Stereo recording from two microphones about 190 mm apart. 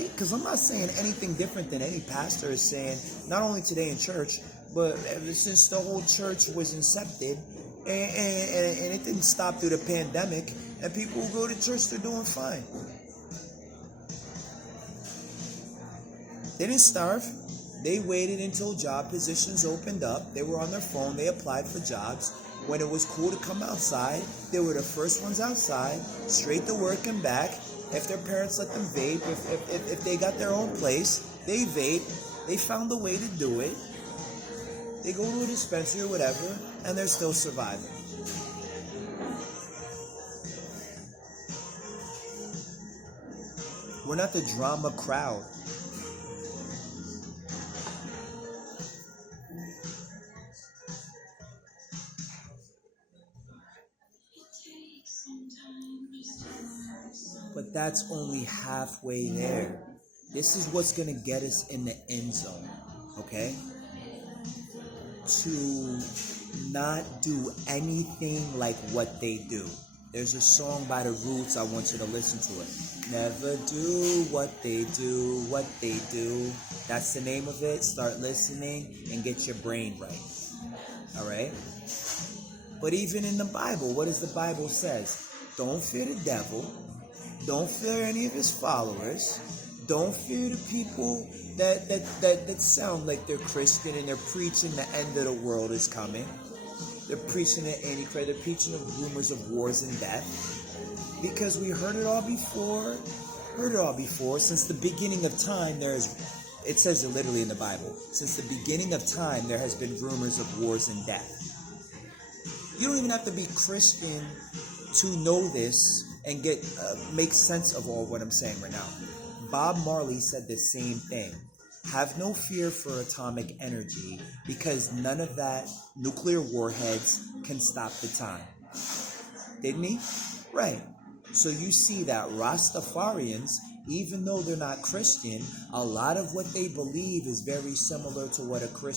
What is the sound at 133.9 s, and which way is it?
Speech, 10° left (ahead or behind).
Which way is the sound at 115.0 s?
30° left (ahead or behind).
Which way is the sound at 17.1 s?
Centre (ahead or behind).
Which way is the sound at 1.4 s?
15° left (ahead or behind).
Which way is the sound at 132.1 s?
15° left (ahead or behind).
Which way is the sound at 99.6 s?
20° left (ahead or behind).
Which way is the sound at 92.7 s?
10° left (ahead or behind).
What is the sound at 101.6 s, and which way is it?
Speech, 10° left (ahead or behind).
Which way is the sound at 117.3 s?
25° left (ahead or behind).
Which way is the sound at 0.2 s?
5° left (ahead or behind).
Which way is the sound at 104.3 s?
25° left (ahead or behind).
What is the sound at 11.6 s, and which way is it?
Speech, 20° left (ahead or behind).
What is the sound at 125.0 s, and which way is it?
Speech, 10° left (ahead or behind).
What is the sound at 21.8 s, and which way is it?
Speech, 20° left (ahead or behind).